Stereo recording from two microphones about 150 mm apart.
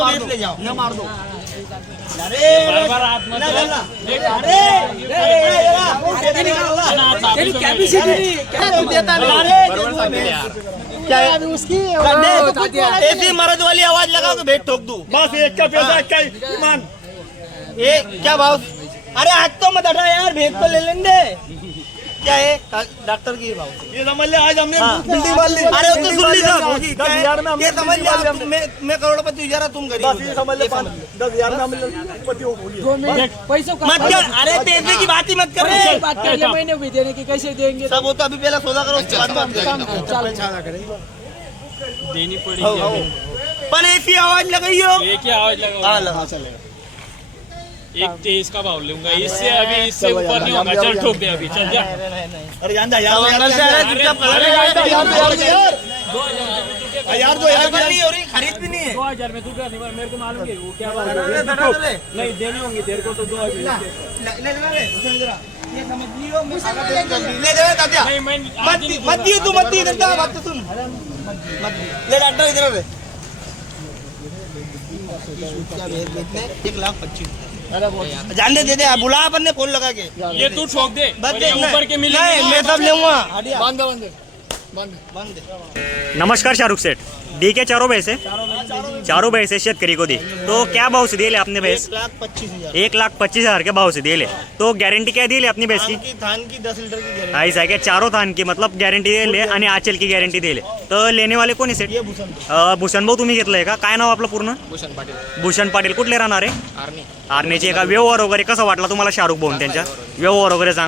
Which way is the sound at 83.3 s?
40° right (ahead or behind).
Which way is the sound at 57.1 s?
90° right.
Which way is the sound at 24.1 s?
50° left (ahead or behind).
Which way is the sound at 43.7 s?
5° left (ahead or behind).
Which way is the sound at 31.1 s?
30° left (ahead or behind).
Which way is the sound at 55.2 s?
50° right (ahead or behind).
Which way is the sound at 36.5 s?
40° right (ahead or behind).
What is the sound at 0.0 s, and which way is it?
A man's voice, 5° right (ahead or behind).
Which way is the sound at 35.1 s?
5° right (ahead or behind).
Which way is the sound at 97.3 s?
Centre (ahead or behind).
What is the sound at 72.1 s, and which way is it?
A man's voice, 30° right (ahead or behind).